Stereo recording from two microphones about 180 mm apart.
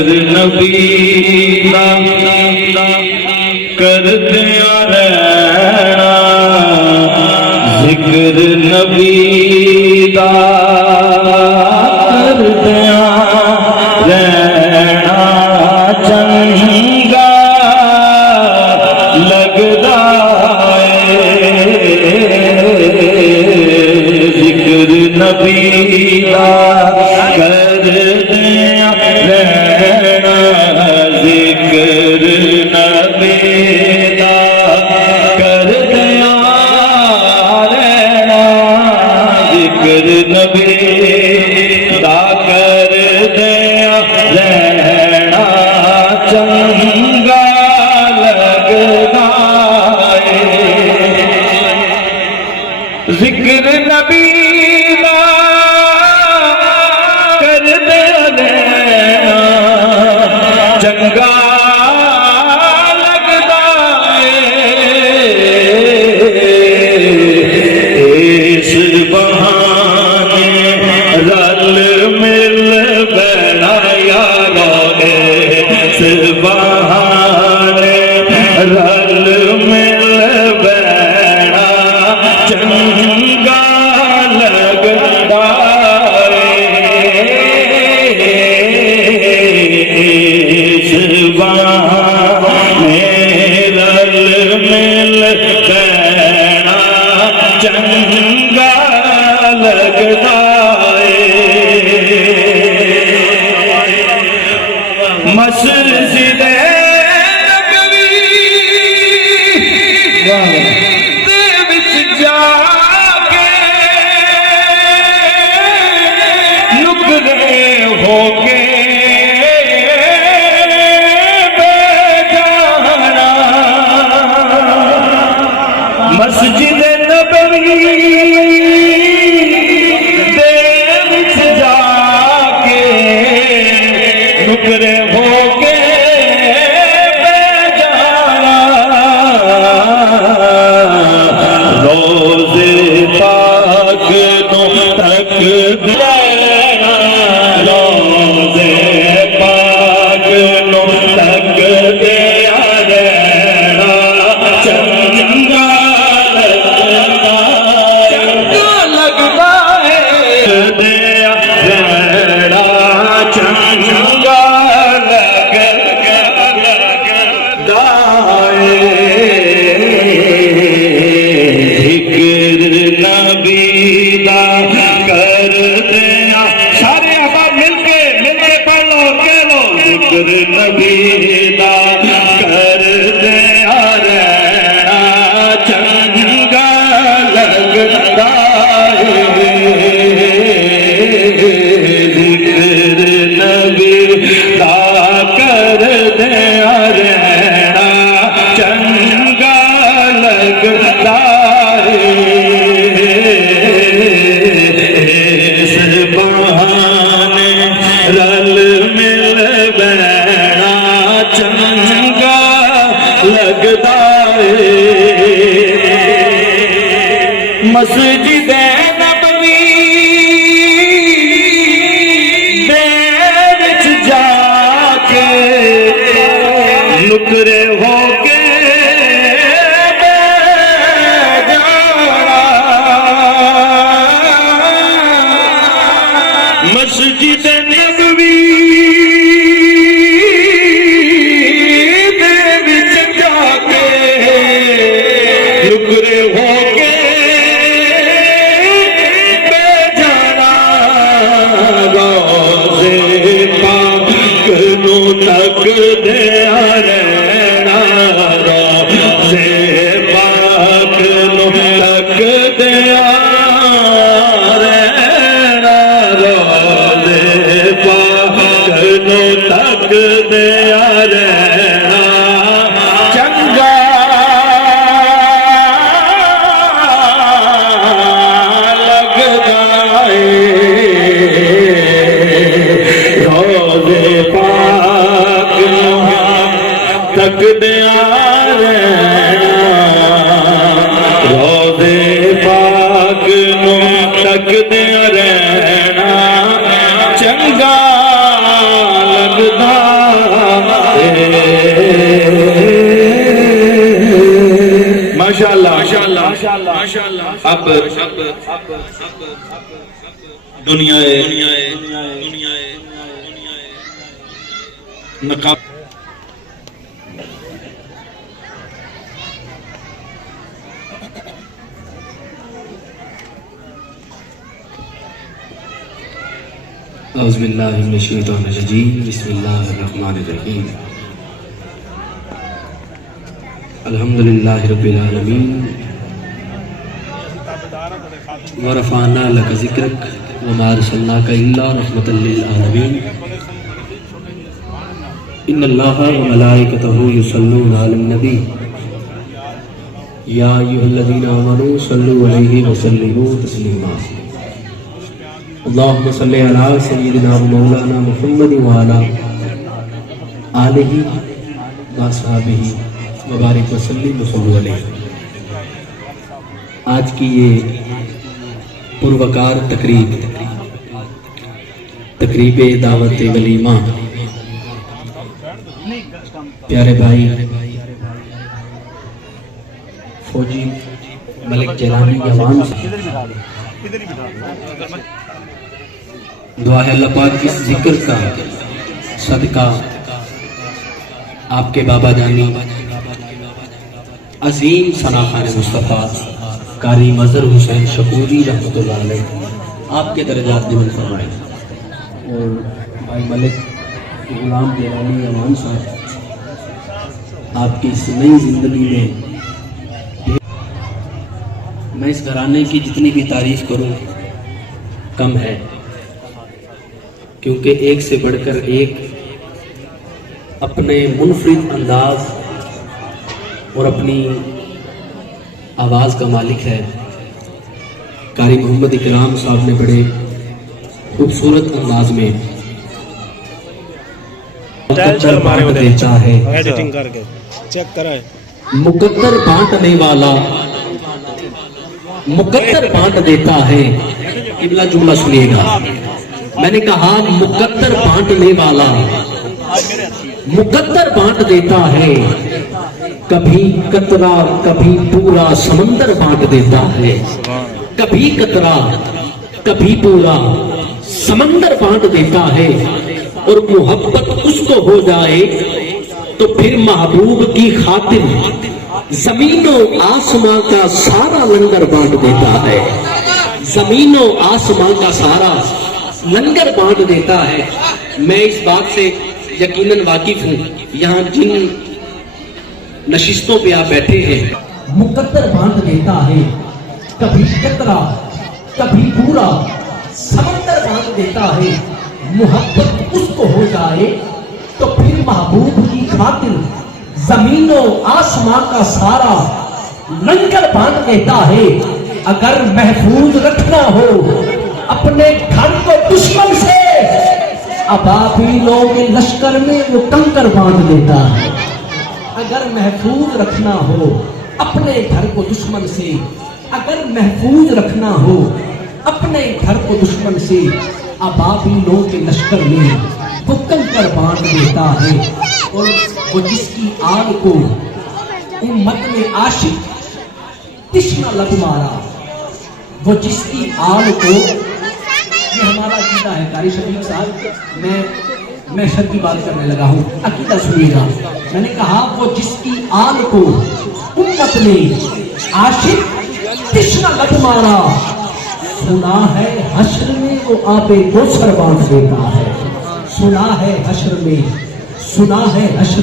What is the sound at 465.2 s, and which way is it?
A man's voice, 75° left (ahead or behind).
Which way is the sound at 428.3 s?
65° left (ahead or behind).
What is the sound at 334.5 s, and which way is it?
A man's voice, 75° left (ahead or behind).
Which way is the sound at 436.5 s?
55° left (ahead or behind).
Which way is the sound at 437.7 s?
40° left (ahead or behind).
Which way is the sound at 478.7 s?
70° left (ahead or behind).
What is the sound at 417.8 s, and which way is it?
A man's voice, 70° left (ahead or behind).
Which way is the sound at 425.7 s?
60° left (ahead or behind).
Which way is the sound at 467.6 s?
75° left (ahead or behind).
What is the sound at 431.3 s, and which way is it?
A man's voice, 70° left (ahead or behind).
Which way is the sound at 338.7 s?
75° left (ahead or behind).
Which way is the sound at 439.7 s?
70° left (ahead or behind).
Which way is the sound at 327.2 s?
80° left.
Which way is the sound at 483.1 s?
75° left (ahead or behind).